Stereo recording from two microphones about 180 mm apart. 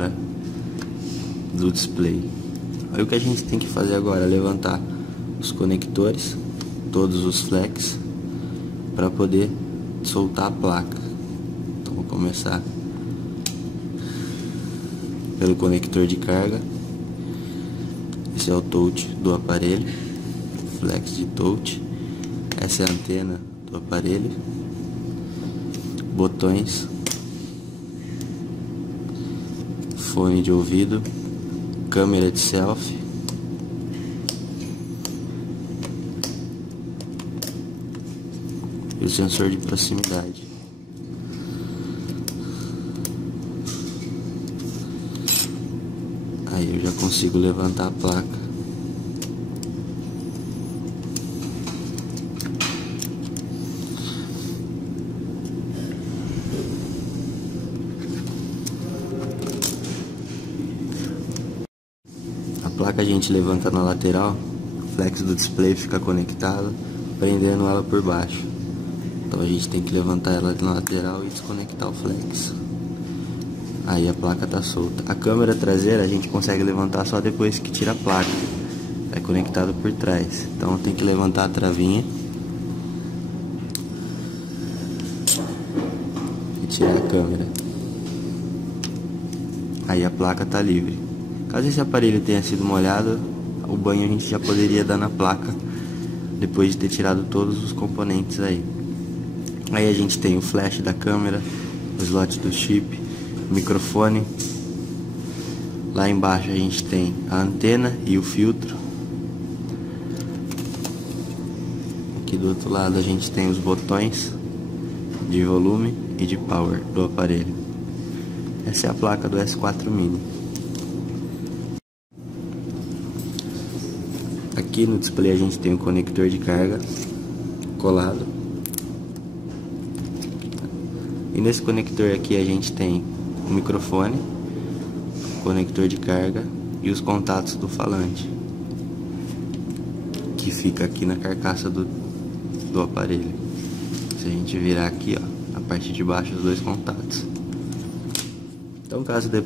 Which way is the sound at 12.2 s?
30° left (ahead or behind).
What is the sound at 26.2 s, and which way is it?
Speech, 30° left (ahead or behind).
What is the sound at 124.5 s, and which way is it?
Speech, 25° left (ahead or behind).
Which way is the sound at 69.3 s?
25° left (ahead or behind).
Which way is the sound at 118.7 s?
15° left (ahead or behind).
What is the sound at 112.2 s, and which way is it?
Speech, 25° left (ahead or behind).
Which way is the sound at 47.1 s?
30° left (ahead or behind).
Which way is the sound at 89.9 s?
15° left (ahead or behind).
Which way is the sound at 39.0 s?
30° left (ahead or behind).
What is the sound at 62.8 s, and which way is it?
Speech, 25° left (ahead or behind).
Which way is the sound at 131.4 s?
15° left (ahead or behind).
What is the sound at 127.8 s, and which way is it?
Speech, 25° left (ahead or behind).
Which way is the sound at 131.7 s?
Centre (ahead or behind).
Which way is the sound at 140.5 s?
15° left (ahead or behind).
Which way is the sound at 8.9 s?
30° left (ahead or behind).